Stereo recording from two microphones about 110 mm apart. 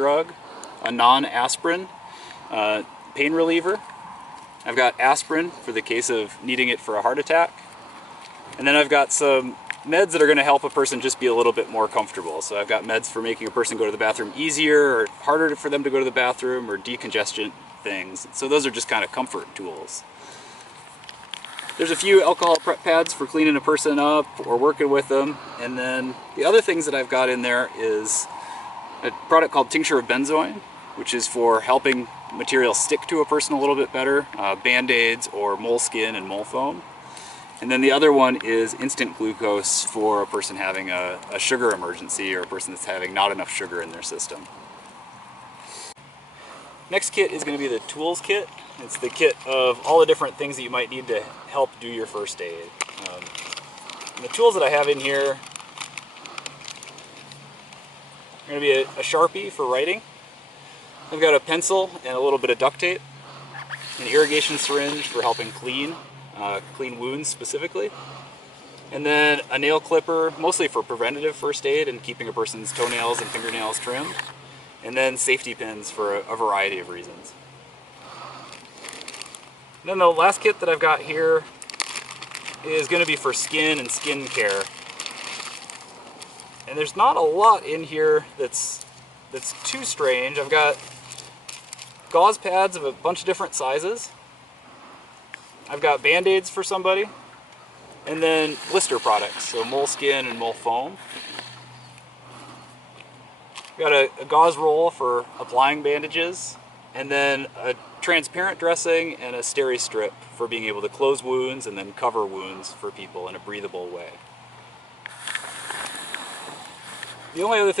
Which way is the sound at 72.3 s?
20° right (ahead or behind).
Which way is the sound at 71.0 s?
10° right (ahead or behind).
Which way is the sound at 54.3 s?
Centre (ahead or behind).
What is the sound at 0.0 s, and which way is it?
Speech, 5° right (ahead or behind).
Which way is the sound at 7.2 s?
5° right (ahead or behind).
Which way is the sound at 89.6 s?
5° right (ahead or behind).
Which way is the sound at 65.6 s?
10° right (ahead or behind).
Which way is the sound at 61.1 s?
5° right (ahead or behind).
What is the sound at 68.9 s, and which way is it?
Speech, 10° right (ahead or behind).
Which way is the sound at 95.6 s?
5° right (ahead or behind).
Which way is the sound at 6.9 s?
15° right (ahead or behind).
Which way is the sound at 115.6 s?
25° right (ahead or behind).